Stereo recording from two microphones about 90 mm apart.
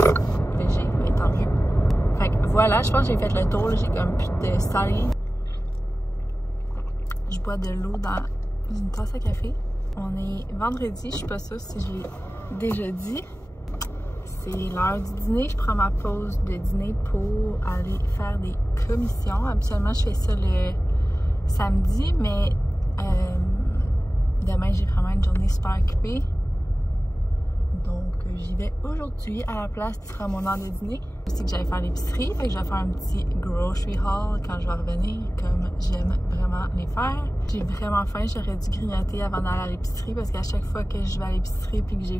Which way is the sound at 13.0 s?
35° left (ahead or behind).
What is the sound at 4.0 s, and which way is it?
A woman's voice, 25° left (ahead or behind).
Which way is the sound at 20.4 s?
40° left (ahead or behind).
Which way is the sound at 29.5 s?
35° left (ahead or behind).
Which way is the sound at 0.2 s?
40° left (ahead or behind).